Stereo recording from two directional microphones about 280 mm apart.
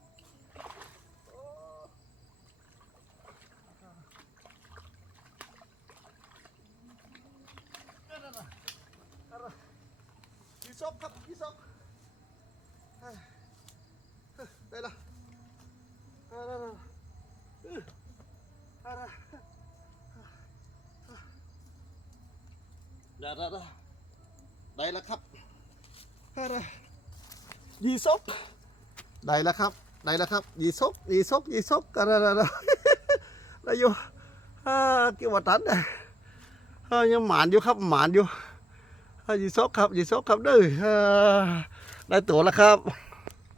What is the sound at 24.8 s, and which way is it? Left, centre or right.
A man's voice, left.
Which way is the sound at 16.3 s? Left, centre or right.
Centre.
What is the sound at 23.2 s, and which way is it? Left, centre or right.
A man's voice, centre.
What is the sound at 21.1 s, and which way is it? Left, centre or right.
Cricket, centre.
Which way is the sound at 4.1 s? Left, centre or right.
Centre.